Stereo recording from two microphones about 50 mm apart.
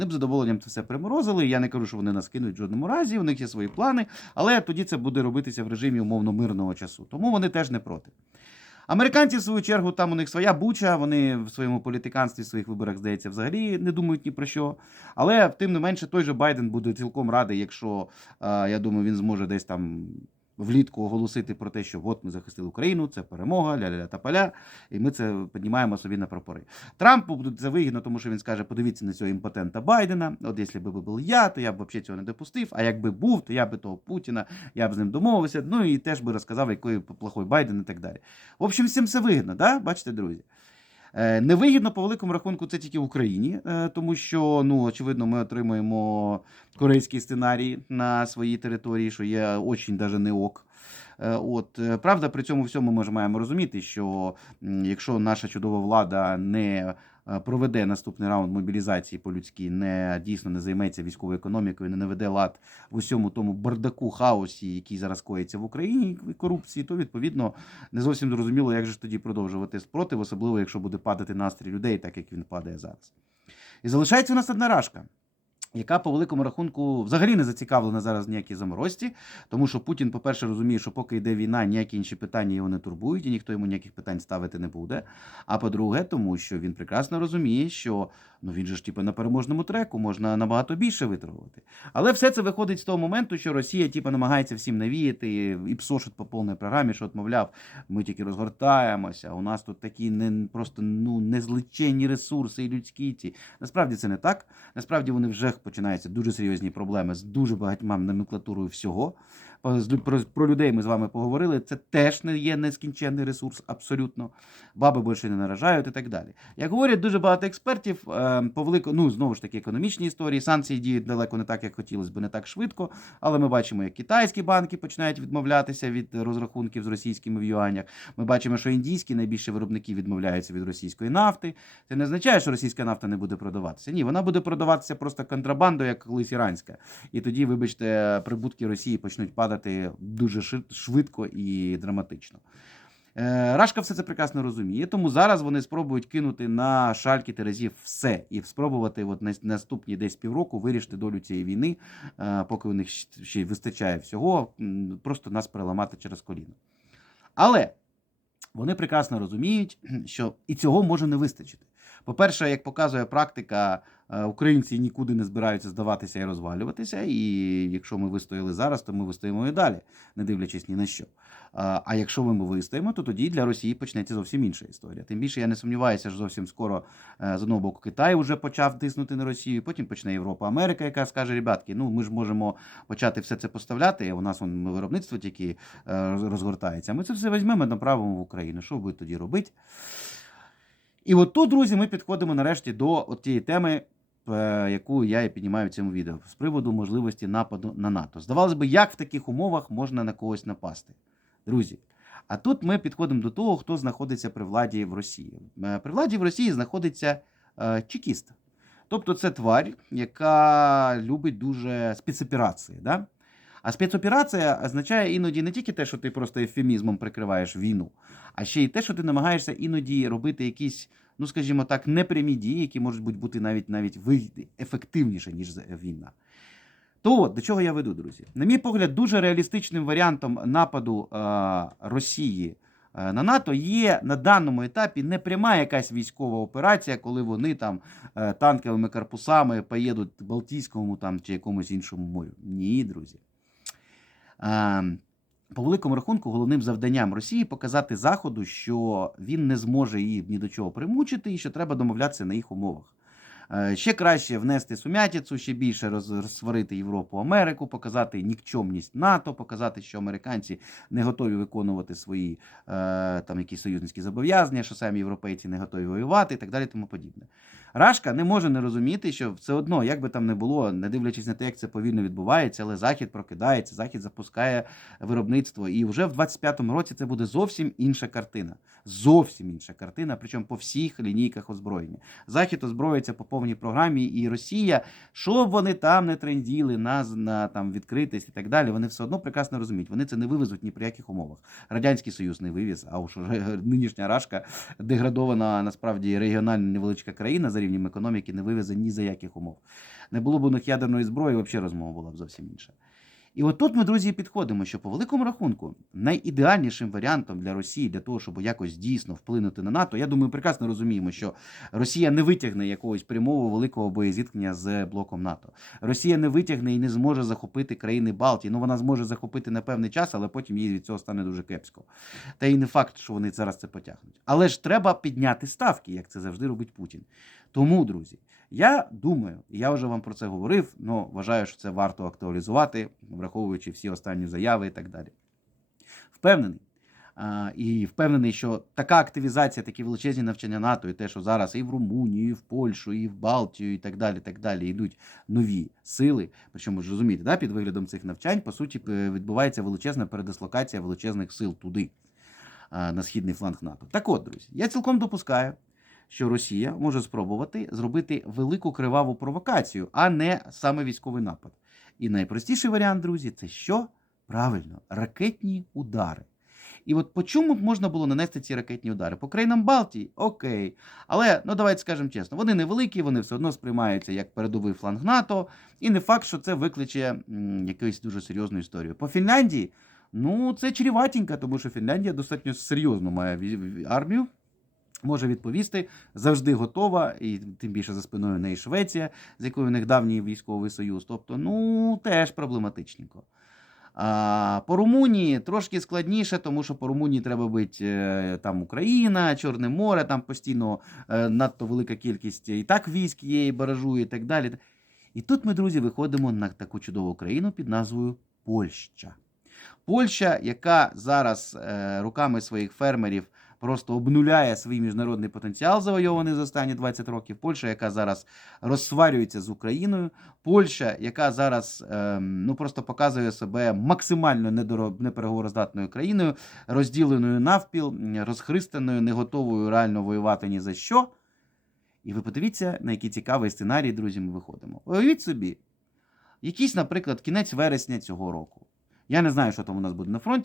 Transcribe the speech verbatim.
Вони б з задоволенням це все приморозили. Я не кажу, що вони нас кинуть в жодному разі, у них є свої плани, але тоді це буде робитися в режимі умовно мирного часу. Тому вони теж не проти. Американці, в свою чергу, там у них своя буча, вони в своєму політиканстві, в своїх виборах, здається, взагалі не думають ні про що. Але, тим не менше, той же Байден буде цілком радий, якщо, я думаю, він зможе десь там влітку оголосити про те, що от ми захистили Україну, це перемога, ля-ля-ля та поля, і ми це піднімаємо собі на прапори. Трампу це вигідно, тому що він скаже, подивіться на цього імпотента Байдена, от якщо б був я, то я б взагалі цього не допустив, а якби був, то я б того Путіна, я б з ним домовився, ну і теж би розказав, який плохой Байден і так далі. В общем, всім все вигідно, да? Бачите, друзі? Невигідно, по великому рахунку, це тільки в Україні, тому що, ну, очевидно, ми отримуємо корейський сценарій на своїй території, що є очень даже не ок. От, правда, при цьому всьому ми ж маємо розуміти, що якщо наша чудова влада не проведе наступний раунд мобілізації по-людськи, не дійсно не займеться військовою економікою, не наведе лад в усьому тому бардаку, хаосі, який зараз коїться в Україні, і корупції, то, відповідно, не зовсім зрозуміло, як же ж тоді продовжувати спротив, особливо, якщо буде падати настрій людей, так як він падає зараз. І залишається у нас одна рашка, яка по великому рахунку взагалі не зацікавлена зараз в ніякій заморозці, тому що Путін, по-перше, розуміє, що поки йде війна, ніякі інші питання його не турбують, і ніхто йому ніяких питань ставити не буде. А по-друге, тому що він прекрасно розуміє, що ну він же ж типу на переможному треку, можна набагато більше виторгувати. Але все це виходить з того моменту, що Росія типу намагається всім навіяти і псошить по повній програмі, що, от, мовляв, ми тільки розгортаємося, у нас тут такі не, просто ну, незліченні ресурси і людські ті. Насправді це не так. Насправді вони вже починаються дуже серйозні проблеми з дуже багатьма номенклатурою всього. Про, про людей ми з вами поговорили. Це теж не є нескінченний ресурс, абсолютно. Баби більше не наражають і так далі. Як говорять дуже багато експертів, по велико, ну, знову ж таки, економічні історії, санкції діють далеко не так, як хотілося б, не так швидко, але ми бачимо, як китайські банки починають відмовлятися від розрахунків з російськими в юанях. Ми бачимо, що індійські найбільші виробники відмовляються від російської нафти. Це не означає, що російська нафта не буде продаватися. Ні, вона буде продаватися просто контрабандою, як колись іранська. І тоді, вибачте, прибутки Росії почнуть падати дуже швидко і драматично. Рашка все це прекрасно розуміє, тому зараз вони спробують кинути на шальки терезів все і спробувати от наступні десь півроку вирішити долю цієї війни, поки у них ще й вистачає всього, просто нас переламати через коліно. Але вони прекрасно розуміють, що і цього може не вистачити. По-перше, як показує практика, українці нікуди не збираються здаватися і розвалюватися, і якщо ми вистояли зараз, то ми вистоїмо і далі, не дивлячись ні на що. А якщо ми вистоїмо, то тоді для Росії почнеться зовсім інша історія. Тим більше я не сумніваюся, що зовсім скоро з одного боку Китай вже почав тиснути на Росію, потім почне Європа, Америка, яка скаже, ребятки, ну ми ж можемо почати все це поставляти, у нас вон, виробництво тільки розгортається, ми це все візьмемо, направимо в Україну. Що ви тоді робити? І от тут, друзі, ми підходимо нарешті до от тієї теми, яку я і піднімаю в цьому відео, з приводу можливості нападу на НАТО. Здавалося б, як в таких умовах можна на когось напасти? Друзі, а тут ми підходимо до того, хто знаходиться при владі в Росії. При владі в Росії знаходиться е, чекіст. Тобто це тварь, яка любить дуже спецоперації, да? А спецоперація означає іноді не тільки те, що ти просто ефемізмом прикриваєш війну, а ще й те, що ти намагаєшся іноді робити якісь, ну скажімо так, непрямі дії, які можуть бути навіть, навіть ефективніше, ніж війна. То от, до чого я веду, друзі? На мій погляд, дуже реалістичним варіантом нападу е, Росії е, на НАТО є на даному етапі не пряма якась військова операція, коли вони там е, танковими корпусами поїдуть к Балтійському там, чи якомусь іншому морю. Ні, друзі. Е, по великому рахунку, головним завданням Росії показати Заходу, що він не зможе її ні до чого примучити і що треба домовлятися на їх умовах. Ще краще внести сум'ятицю, ще більше розсварити Європу, Америку, показати нікчемність НАТО, показати, що американці не готові виконувати свої там якісь союзницькі зобов'язання, що самі європейці не готові воювати і так далі тому подібне. Рашка не може не розуміти, що все одно, як би там не було, не дивлячись на те, як це повільно відбувається, але Захід прокидається, Захід запускає виробництво. І вже в двадцять п'ятому році це буде зовсім інша картина. Зовсім інша картина, причому по всіх лінійках озброєння. Захід озброїться по повній програмі, і Росія, що б вони там не тренділи на, на там, відкритість і так далі, вони все одно прекрасно розуміють. Вони це не вивезуть ні при яких умовах. Радянський Союз не вивіз, а уж нинішня Рашка, деградована насправді регіональна невеличка країна за рівнем економіки, не вивезе ні за яких умов. Не було б у них ядерної зброї, взагалі розмова була б зовсім інша. І от тут ми, друзі, підходимо, що по великому рахунку найідеальнішим варіантом для Росії, для того, щоб якось дійсно вплинути на НАТО, я думаю, прекрасно розуміємо, що Росія не витягне якогось прямого великого боєзіткнення з блоком НАТО. Росія не витягне і не зможе захопити країни Балтії. Ну, вона зможе захопити на певний час, але потім їй від цього стане дуже кепсько. Та і не факт, що вони зараз це потягнуть. Але ж треба підняти ставки, як це завжди робить Путін. Тому, друзі, я думаю, я вже вам про це говорив, але вважаю, що це варто актуалізувати, враховуючи всі останні заяви і так далі. Впевнений. А, і впевнений, що така активізація, такі величезні навчання НАТО, і те, що зараз і в Румунію, і в Польщу, і в Балтію, і так далі, так далі, йдуть нові сили. Причому ж розумієте, да, під виглядом цих навчань, по суті, відбувається величезна передислокація величезних сил туди, а, на східний фланг НАТО. Так от, друзі, я цілком допускаю, що Росія може спробувати зробити велику криваву провокацію, а не саме військовий напад. І найпростіший варіант, друзі, це що? Правильно, ракетні удари. І от по чому можна було нанести ці ракетні удари? По країнам Балтії? Окей. Але, ну давайте скажемо чесно, вони невеликі, вони все одно сприймаються як передовий фланг НАТО, і не факт, що це викличе м, якусь дуже серйозну історію. По Фінляндії? Ну, це чріватенько, тому що Фінляндія достатньо серйозно має армію, може відповісти, завжди готова, і тим більше за спиною в неї Швеція, з якою в них давній військовий союз. Тобто, ну, теж проблематичненько. А по Румунії трошки складніше, тому що по Румунії треба бути там Україна, Чорне море, там постійно надто велика кількість і так військ є, і баражу, і так далі. І тут ми, друзі, виходимо на таку чудову країну під назвою Польща. Польща, яка зараз руками своїх фермерів просто обнуляє свій міжнародний потенціал, завойований за останні двадцять років. Польща, яка зараз розсварюється з Україною. Польща, яка зараз ем, ну, просто показує себе максимально непереговороздатною країною, розділеною навпіл, розхристаною, не готовою реально воювати ні за що. І ви подивіться, на який цікавий сценарій, друзі, ми виходимо. Уявіть собі, якийсь, наприклад, кінець вересня цього року. Я не знаю, що там у нас буде на фронті.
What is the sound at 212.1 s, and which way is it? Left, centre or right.
Speech, left.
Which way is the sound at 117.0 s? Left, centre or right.
Centre.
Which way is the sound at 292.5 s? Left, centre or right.
Left.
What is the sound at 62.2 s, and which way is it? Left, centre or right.
Speech, left.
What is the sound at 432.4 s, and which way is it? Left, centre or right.
Speech, left.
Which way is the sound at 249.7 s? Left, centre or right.
Left.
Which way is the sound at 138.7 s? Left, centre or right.
Left.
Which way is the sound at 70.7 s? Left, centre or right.
Left.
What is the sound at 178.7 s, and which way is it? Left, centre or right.
Speech, left.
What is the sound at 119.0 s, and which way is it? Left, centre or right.
Speech, left.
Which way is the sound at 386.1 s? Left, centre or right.
Left.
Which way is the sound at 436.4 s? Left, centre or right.
Centre.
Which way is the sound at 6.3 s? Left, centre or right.
Left.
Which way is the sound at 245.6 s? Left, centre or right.
Left.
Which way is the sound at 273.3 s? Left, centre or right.
Left.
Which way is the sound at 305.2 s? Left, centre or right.
Left.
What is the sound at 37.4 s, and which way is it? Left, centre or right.
Speech, left.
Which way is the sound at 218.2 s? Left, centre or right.
Left.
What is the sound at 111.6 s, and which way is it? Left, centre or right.
Speech, centre.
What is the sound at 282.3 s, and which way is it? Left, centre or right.
Speech, centre.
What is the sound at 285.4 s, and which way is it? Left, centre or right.
Speech, left.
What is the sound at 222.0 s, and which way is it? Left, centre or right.
Speech, left.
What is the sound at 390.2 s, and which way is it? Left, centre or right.
Speech, left.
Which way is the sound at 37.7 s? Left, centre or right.
Left.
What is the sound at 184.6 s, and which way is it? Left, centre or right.
Speech, centre.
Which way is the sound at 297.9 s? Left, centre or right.
Centre.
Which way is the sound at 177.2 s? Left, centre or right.
Centre.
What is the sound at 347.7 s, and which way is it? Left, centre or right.
Speech, left.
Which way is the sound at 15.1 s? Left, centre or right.
Left.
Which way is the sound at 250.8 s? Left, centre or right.
Left.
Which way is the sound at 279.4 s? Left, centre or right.
Left.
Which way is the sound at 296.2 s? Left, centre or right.
Centre.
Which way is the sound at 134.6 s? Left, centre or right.
Left.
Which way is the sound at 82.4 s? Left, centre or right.
Left.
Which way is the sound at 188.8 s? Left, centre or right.
Left.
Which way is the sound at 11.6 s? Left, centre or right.
Centre.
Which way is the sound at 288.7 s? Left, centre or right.
Left.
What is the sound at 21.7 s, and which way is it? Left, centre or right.
Speech, left.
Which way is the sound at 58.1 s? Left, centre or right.
Left.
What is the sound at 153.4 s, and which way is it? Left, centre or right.
Speech, left.